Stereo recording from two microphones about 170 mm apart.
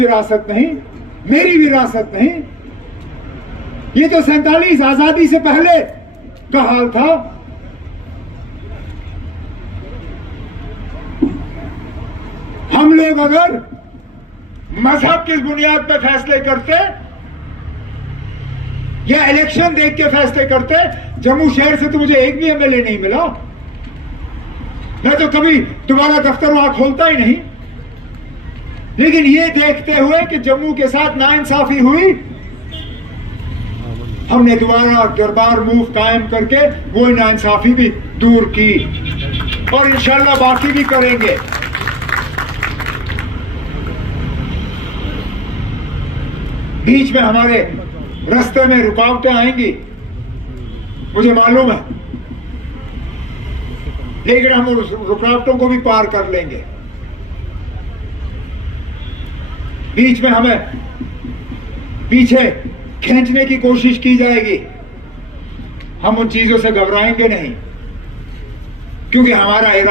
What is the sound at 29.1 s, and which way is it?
A man's voice, 45° left (ahead or behind).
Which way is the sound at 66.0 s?
45° left (ahead or behind).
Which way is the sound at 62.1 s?
45° left (ahead or behind).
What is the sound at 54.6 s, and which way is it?
A man's voice, 45° left (ahead or behind).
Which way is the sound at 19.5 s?
45° left (ahead or behind).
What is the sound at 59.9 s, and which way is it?
A man's voice, 45° left (ahead or behind).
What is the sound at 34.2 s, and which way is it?
A man's voice, 45° left (ahead or behind).